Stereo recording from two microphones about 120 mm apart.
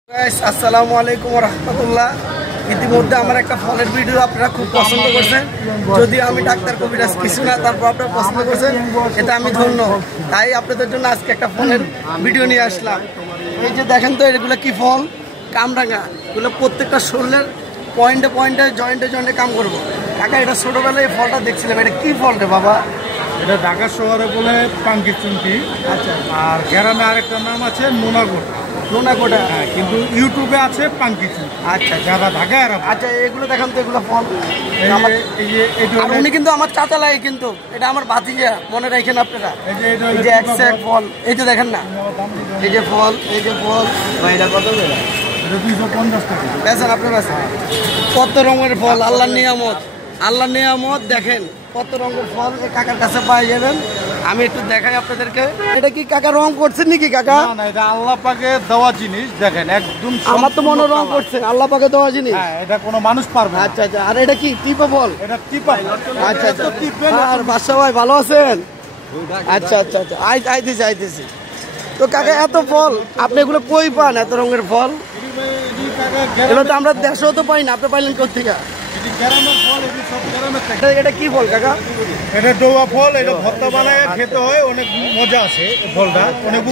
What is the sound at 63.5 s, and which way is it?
Speech, 40° left (ahead or behind).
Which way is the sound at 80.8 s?
20° right (ahead or behind).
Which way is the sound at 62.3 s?
20° left (ahead or behind).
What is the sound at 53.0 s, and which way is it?
Speech, 30° left (ahead or behind).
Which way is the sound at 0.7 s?
25° left (ahead or behind).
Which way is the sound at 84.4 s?
90° left.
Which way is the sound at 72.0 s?
20° right (ahead or behind).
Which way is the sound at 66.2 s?
30° left (ahead or behind).